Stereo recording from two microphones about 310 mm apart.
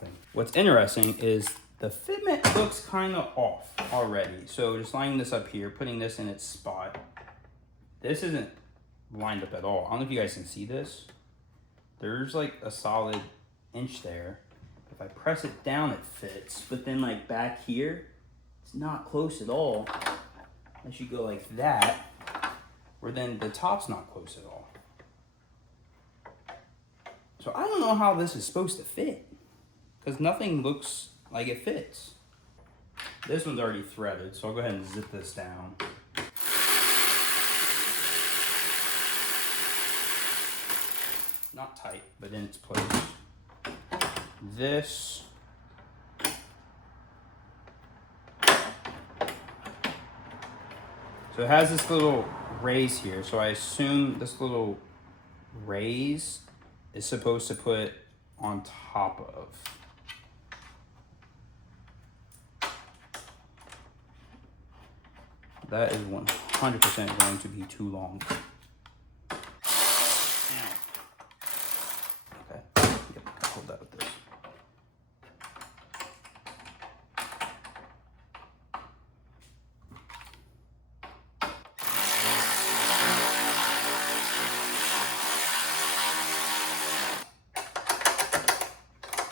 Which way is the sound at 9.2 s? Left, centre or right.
Centre.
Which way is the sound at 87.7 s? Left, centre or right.
Centre.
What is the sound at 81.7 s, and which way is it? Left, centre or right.
Sewing machine, centre.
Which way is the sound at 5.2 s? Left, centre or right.
Centre.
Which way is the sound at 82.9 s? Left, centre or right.
Centre.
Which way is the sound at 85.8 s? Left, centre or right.
Centre.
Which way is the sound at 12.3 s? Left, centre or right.
Centre.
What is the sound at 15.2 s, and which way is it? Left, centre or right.
Speech, centre.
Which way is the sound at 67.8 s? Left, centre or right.
Centre.